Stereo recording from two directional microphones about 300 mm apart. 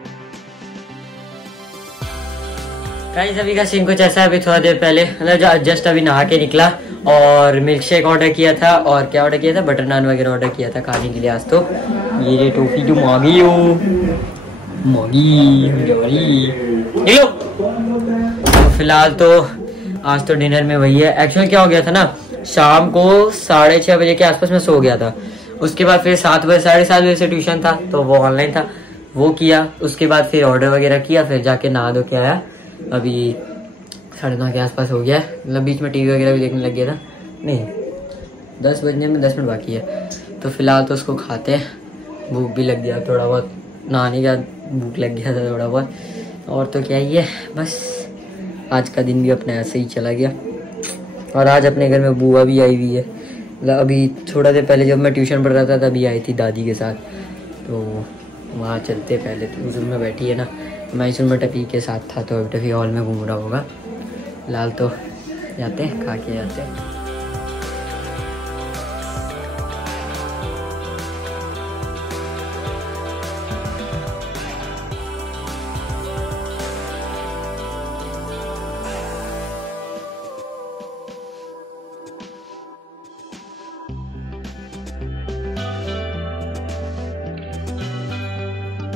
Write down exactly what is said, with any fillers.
Guys अभी का scene कुछ ऐसा है, अभी थोड़ा देर पहले मतलब जस्ट अभी नहा के निकला और मिल्क शेक ऑर्डर किया था और क्या ऑर्डर किया था, बटर नान वगैरह ऑर्डर किया था खाने के लिए आज। तो ये टॉफी जो मांगी हो मांगी निकलो। तो फिलहाल तो आज तो डिनर में वही है। एक्चुअली क्या हो गया था ना, शाम को साढ़े छः बजे के आसपास में सो गया था। उसके बाद फिर सात बजे साढ़े सात बजे से ट्यूशन था तो वो ऑनलाइन था, वो किया। उसके बाद फिर ऑर्डर वगैरह किया, फिर जाके नहा धो के आया। अभी साढ़े नौ के आसपास हो गया, मतलब बीच में टीवी वगैरह भी देखने लग गया था। नहीं दस बजने में दस मिनट बाकी है। तो फिलहाल तो उसको खाते हैं, भूख भी लग गया थोड़ा बहुत, नहाने का भूख लग गया था थोड़ा बहुत। और तो क्या ही है, बस आज का दिन भी अपने ऐसे ही चला गया। और आज अपने घर में बुआ भी आई हुई है। मतलब अभी थोड़ा देर पहले जब मैं ट्यूशन पढ़ रहा था तभी आई थी दादी के साथ। तो वहाँ चलते पहले, तो उस रूम में बैठी है ना, मैं इस रूम में टफी के साथ था तो अभी टफी हॉल में घूम रहा होगा। फिलहाल तो जाते हैं, खा के जाते हैं।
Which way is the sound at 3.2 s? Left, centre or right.
Centre.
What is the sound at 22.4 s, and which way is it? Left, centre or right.
A man's voice, centre.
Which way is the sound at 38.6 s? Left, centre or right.
Centre.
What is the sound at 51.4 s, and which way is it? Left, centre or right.
Speech, centre.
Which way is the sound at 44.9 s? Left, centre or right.
Centre.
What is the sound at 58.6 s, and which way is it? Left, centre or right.
Speech, centre.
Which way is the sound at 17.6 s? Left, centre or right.
Right.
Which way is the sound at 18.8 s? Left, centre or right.
Centre.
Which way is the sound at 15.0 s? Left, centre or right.
Centre.